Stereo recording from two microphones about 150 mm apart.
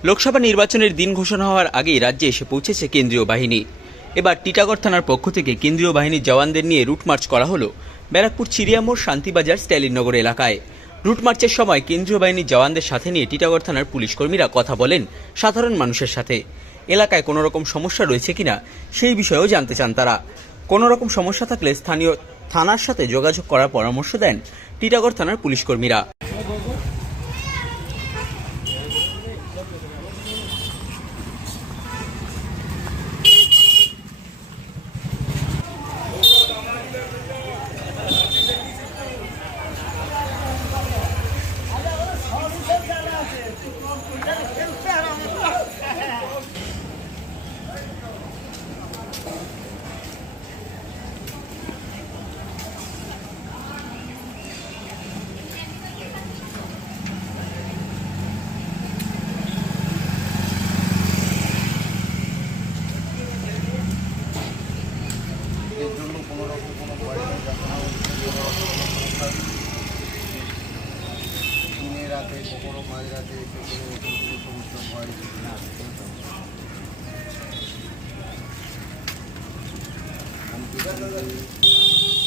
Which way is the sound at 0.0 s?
Centre (ahead or behind).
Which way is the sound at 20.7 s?
20° right (ahead or behind).